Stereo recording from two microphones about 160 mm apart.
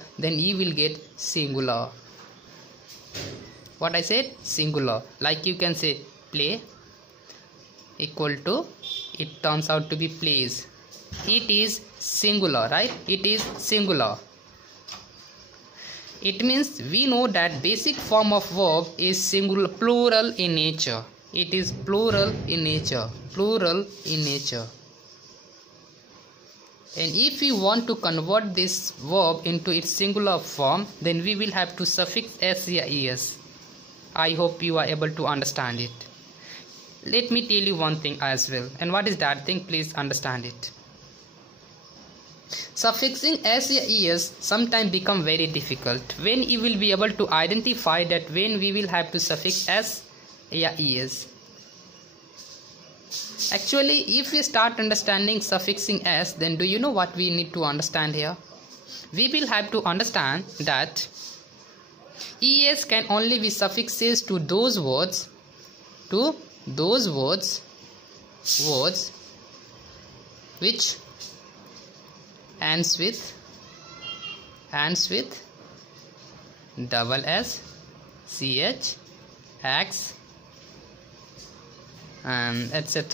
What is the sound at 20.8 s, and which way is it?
Speech, 5° left (ahead or behind).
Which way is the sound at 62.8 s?
15° left (ahead or behind).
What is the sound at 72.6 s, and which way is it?
Speech, 20° left (ahead or behind).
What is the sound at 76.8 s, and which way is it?
Speech, 15° left (ahead or behind).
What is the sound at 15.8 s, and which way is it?
Speech, 15° left (ahead or behind).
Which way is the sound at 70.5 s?
20° left (ahead or behind).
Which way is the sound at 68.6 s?
20° left (ahead or behind).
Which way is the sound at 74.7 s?
20° left (ahead or behind).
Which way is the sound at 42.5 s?
20° left (ahead or behind).